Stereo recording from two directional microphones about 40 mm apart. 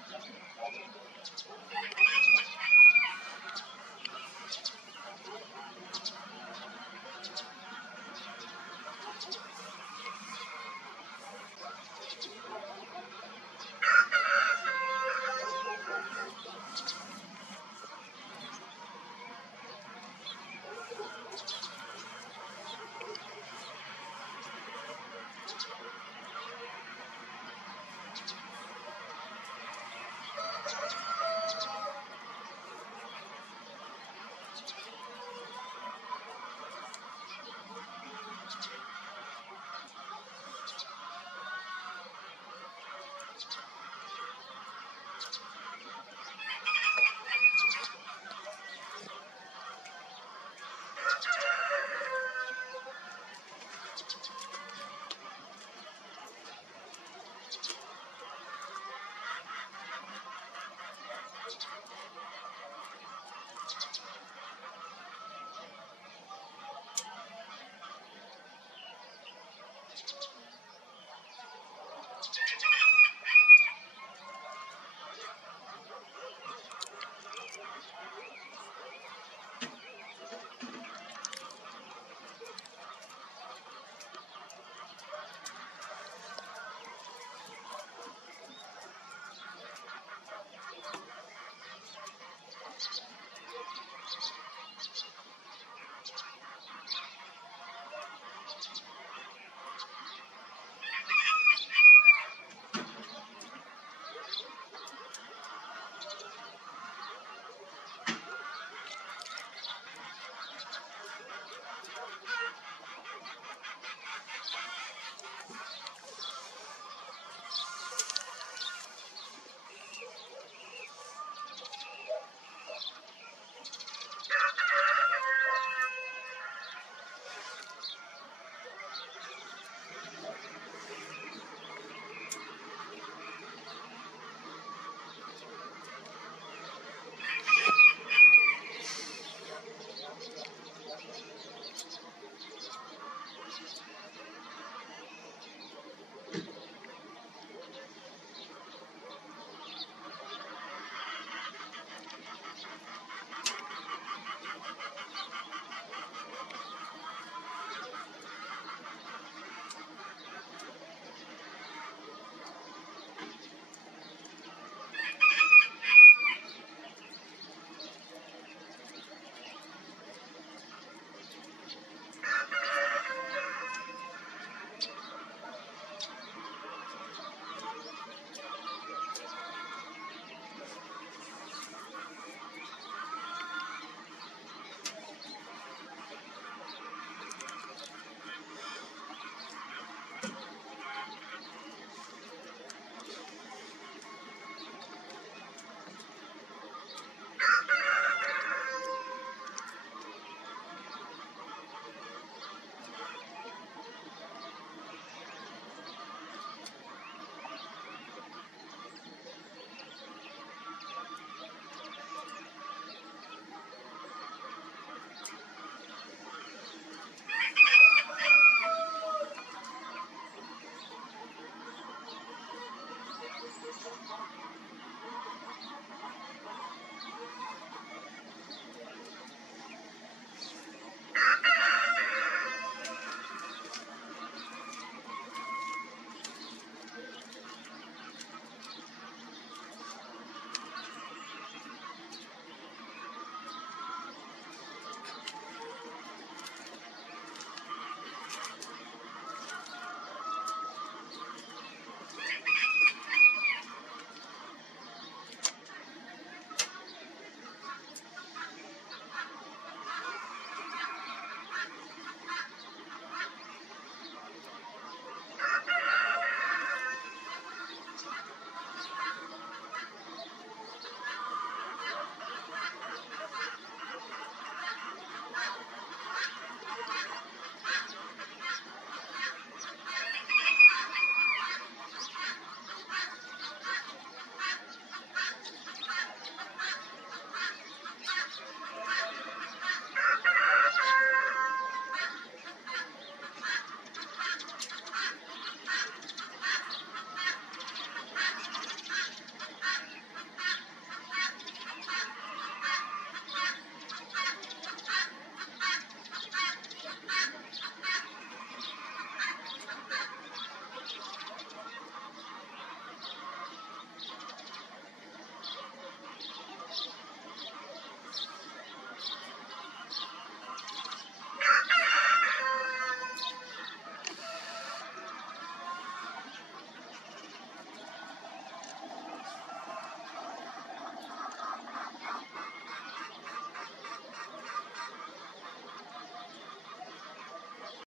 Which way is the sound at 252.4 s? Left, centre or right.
Right.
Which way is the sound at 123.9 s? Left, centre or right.
Centre.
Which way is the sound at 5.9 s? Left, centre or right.
Centre.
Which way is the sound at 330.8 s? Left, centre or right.
Right.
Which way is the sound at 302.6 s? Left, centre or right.
Right.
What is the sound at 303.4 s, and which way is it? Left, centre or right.
Duck, right.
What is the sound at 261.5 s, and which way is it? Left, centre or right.
Duck, right.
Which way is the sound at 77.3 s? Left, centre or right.
Left.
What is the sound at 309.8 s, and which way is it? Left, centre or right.
Goose, right.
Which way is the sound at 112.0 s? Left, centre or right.
Centre.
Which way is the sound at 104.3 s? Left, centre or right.
Centre.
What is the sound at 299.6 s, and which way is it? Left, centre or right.
Goose, right.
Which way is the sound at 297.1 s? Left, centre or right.
Right.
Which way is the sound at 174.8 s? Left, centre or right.
Centre.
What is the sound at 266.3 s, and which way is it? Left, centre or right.
Music, centre.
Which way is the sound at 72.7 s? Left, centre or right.
Right.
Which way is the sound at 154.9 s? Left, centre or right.
Centre.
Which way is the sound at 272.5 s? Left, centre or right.
Right.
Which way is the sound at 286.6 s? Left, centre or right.
Right.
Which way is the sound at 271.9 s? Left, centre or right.
Centre.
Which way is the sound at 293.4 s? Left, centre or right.
Right.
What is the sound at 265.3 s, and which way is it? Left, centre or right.
Chicken, centre.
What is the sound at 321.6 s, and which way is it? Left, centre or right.
Chicken, centre.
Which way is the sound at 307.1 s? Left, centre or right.
Right.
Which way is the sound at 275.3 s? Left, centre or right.
Right.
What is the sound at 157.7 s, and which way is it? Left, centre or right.
Fowl, centre.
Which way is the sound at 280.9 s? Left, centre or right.
Centre.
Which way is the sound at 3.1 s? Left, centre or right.
Centre.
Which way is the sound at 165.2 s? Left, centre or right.
Right.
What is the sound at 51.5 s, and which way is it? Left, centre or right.
Chicken, centre.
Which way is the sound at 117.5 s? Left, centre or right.
Centre.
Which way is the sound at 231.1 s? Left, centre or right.
Right.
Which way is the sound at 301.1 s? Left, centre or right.
Right.